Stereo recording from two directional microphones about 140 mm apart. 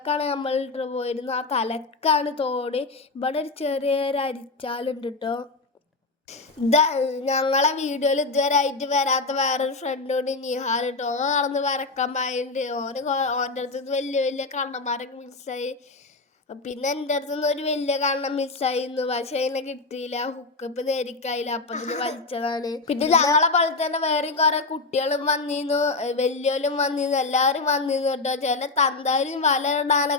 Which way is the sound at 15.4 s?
55° left (ahead or behind).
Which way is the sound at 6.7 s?
50° left (ahead or behind).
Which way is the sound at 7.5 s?
50° left (ahead or behind).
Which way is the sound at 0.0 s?
45° left (ahead or behind).